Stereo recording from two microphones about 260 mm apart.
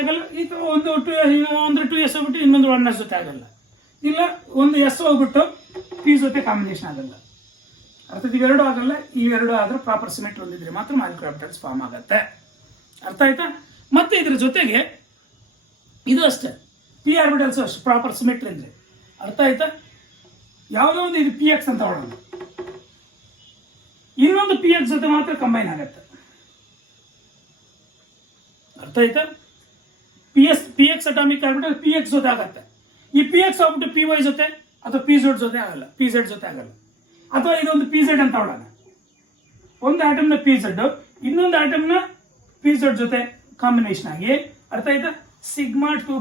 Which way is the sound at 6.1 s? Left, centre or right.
Centre.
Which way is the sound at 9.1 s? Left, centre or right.
Centre.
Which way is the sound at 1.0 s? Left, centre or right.
Centre.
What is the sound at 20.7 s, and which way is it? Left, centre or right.
Speech, centre.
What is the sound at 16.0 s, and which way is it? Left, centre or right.
A woman's voice, centre.